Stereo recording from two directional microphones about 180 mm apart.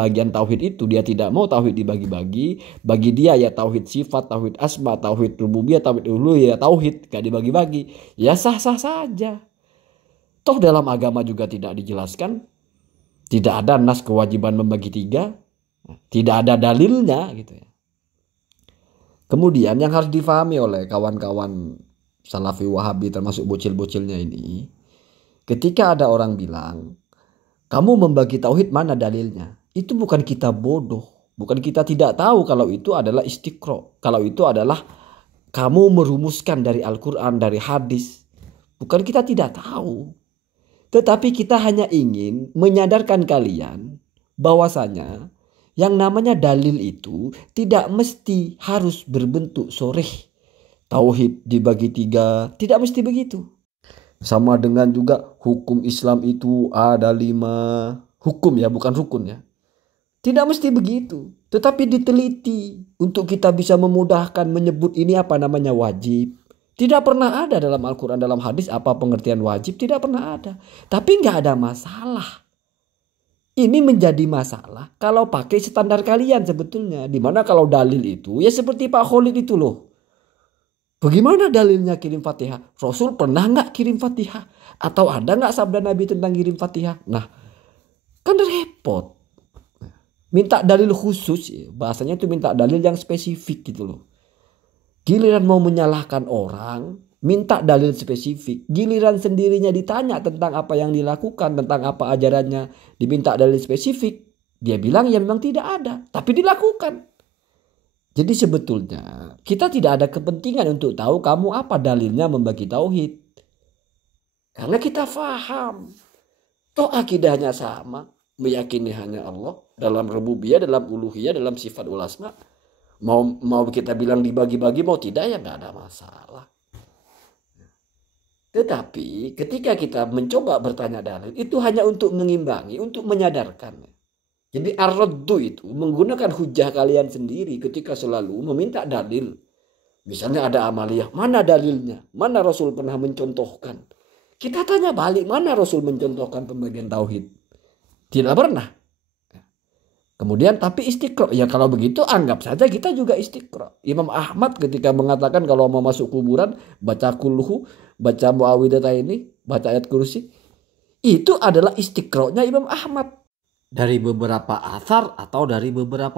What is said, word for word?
bagian tauhid itu, dia tidak mau tauhid dibagi-bagi. Bagi dia ya tauhid sifat, tauhid asma, tauhid rububiyah, tauhid uluhiyah, ya tauhid gak dibagi-bagi. Ya sah-sah saja. Toh dalam agama juga tidak dijelaskan, tidak ada nas kewajiban membagi tiga, tidak ada dalilnya gitu ya. Kemudian yang harus difahami oleh kawan-kawan Salafi Wahabi termasuk bocil-bocilnya ini, ketika ada orang bilang, kamu membagi tauhid mana dalilnya? Itu bukan kita bodoh, bukan kita tidak tahu kalau itu adalah istiqro, kalau itu adalah kamu merumuskan dari Al-Quran, dari hadis. Bukan kita tidak tahu, tetapi kita hanya ingin menyadarkan kalian bahwasanya yang namanya dalil itu tidak mesti harus berbentuk sorih. Tauhid dibagi tiga, tidak mesti begitu. Sama dengan juga hukum Islam itu ada lima. Hukum ya, bukan rukun ya. Tidak mesti begitu. Tetapi diteliti untuk kita bisa memudahkan menyebut ini apa namanya wajib. Tidak pernah ada dalam Al-Quran, dalam hadis apa pengertian wajib. Tidak pernah ada. Tapi nggak ada masalah. Ini menjadi masalah kalau pakai standar kalian sebetulnya. Dimana kalau dalil itu ya seperti Pak Khalid itu loh. Bagaimana dalilnya kirim Fatihah? Rasul pernah nggak kirim Fatihah? Atau ada nggak sabda Nabi tentang kirim Fatihah? Nah, kan repot. Minta dalil khusus, bahasanya itu minta dalil yang spesifik gitu loh. Giliran mau menyalahkan orang, minta dalil spesifik. Giliran sendirinya ditanya tentang apa yang dilakukan, tentang apa ajarannya, diminta dalil spesifik. Dia bilang ya memang tidak ada, tapi dilakukan. Jadi sebetulnya kita tidak ada kepentingan untuk tahu kamu apa dalilnya membagi tauhid. Karena kita faham. Toh akidahnya sama. Meyakini hanya Allah dalam rububiyah, dalam uluhiyah, dalam sifat wal asma. Mau, mau kita bilang dibagi-bagi, mau tidak ya nggak ada masalah. Tetapi ketika kita mencoba bertanya dalil, itu hanya untuk mengimbangi, untuk menyadarkan. Jadi ar-raddu itu menggunakan hujah kalian sendiri ketika selalu meminta dalil. Misalnya ada amaliyah, mana dalilnya? Mana Rasul pernah mencontohkan? Kita tanya balik, mana Rasul mencontohkan pembagian tauhid? Tidak pernah. Kemudian tapi istiqra. Ya kalau begitu anggap saja kita juga istiqra. Imam Ahmad ketika mengatakan kalau mau masuk kuburan baca kulhu, baca muawwidhatah ini, baca ayat kursi. Itu adalah istiqra-nya Imam Ahmad. Dari beberapa athar atau dari beberapa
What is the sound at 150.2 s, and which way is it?
Speech, 30° right (ahead or behind).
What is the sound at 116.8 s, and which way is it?
Speech, 30° right (ahead or behind).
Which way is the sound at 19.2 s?
30° right (ahead or behind).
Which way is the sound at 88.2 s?
30° right (ahead or behind).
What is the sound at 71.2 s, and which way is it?
A woman's voice, 30° right (ahead or behind).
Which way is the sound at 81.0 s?
30° right (ahead or behind).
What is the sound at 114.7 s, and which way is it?
Speech, 25° right (ahead or behind).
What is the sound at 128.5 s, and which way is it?
Speech, 30° right (ahead or behind).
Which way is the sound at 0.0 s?
30° right (ahead or behind).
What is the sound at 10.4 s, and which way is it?
Speech, 30° right (ahead or behind).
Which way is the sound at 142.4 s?
25° right (ahead or behind).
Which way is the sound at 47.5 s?
30° right (ahead or behind).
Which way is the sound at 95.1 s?
30° right (ahead or behind).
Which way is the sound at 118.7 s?
30° right (ahead or behind).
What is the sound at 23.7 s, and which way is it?
Speech, 30° right (ahead or behind).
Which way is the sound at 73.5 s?
30° right (ahead or behind).